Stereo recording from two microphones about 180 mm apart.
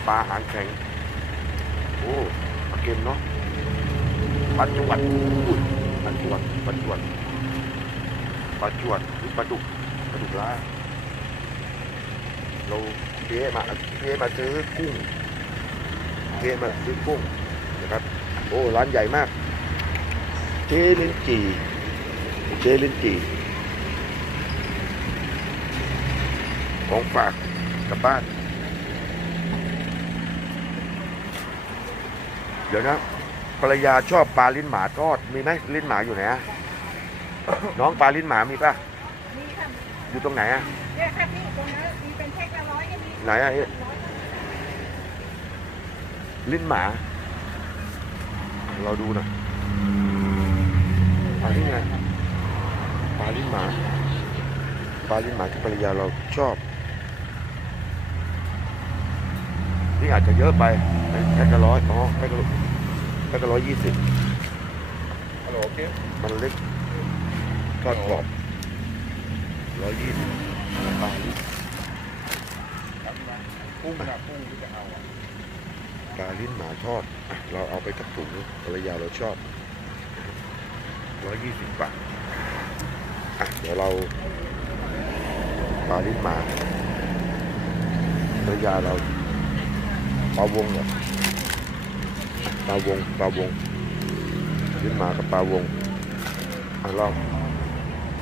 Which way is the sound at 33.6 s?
5° right (ahead or behind).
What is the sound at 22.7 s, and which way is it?
Speech, 30° right (ahead or behind).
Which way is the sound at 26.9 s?
5° left (ahead or behind).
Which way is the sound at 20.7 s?
40° right (ahead or behind).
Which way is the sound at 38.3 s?
10° right (ahead or behind).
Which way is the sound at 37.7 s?
5° left (ahead or behind).